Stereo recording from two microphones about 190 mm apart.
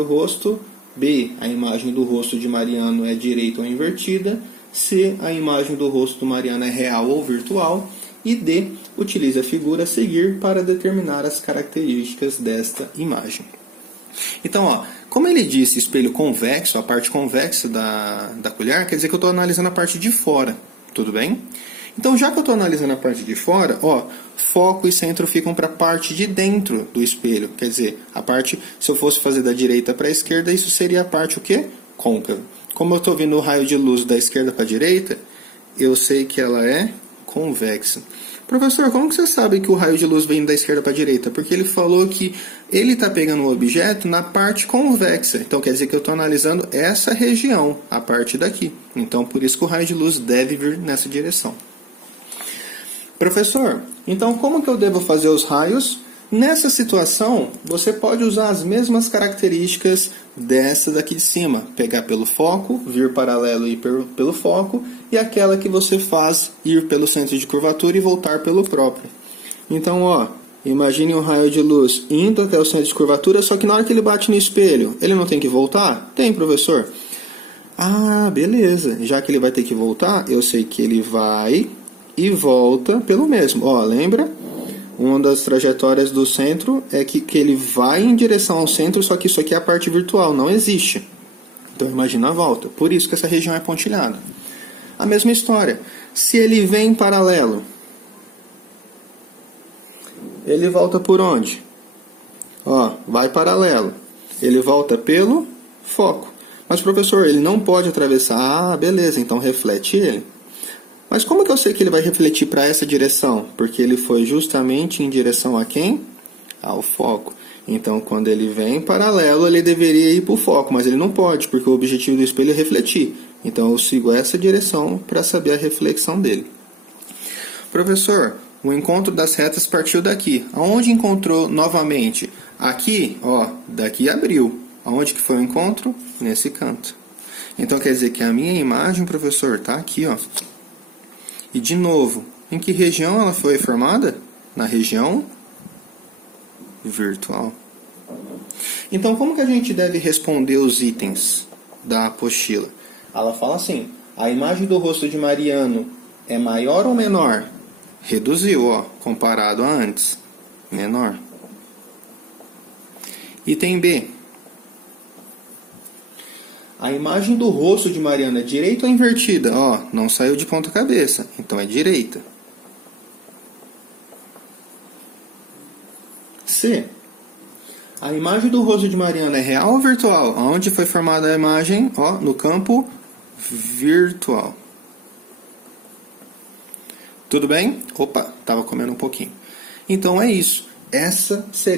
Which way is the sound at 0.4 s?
40° right (ahead or behind).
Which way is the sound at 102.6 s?
30° right (ahead or behind).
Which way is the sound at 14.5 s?
50° right (ahead or behind).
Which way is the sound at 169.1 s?
50° right (ahead or behind).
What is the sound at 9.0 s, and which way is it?
Speech, 35° right (ahead or behind).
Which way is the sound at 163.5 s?
50° right (ahead or behind).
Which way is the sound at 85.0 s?
25° right (ahead or behind).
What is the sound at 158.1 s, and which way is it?
Speech, 55° right (ahead or behind).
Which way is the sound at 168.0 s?
35° right (ahead or behind).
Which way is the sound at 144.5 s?
60° right (ahead or behind).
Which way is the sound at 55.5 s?
20° right (ahead or behind).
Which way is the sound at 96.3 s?
45° right (ahead or behind).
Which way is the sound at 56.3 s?
40° right (ahead or behind).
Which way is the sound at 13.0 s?
45° right (ahead or behind).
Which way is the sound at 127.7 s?
60° right (ahead or behind).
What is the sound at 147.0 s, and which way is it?
Speech, 60° right (ahead or behind).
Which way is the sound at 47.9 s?
55° right (ahead or behind).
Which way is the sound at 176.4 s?
40° right (ahead or behind).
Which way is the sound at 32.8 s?
40° right (ahead or behind).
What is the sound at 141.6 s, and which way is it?
Speech, 55° right (ahead or behind).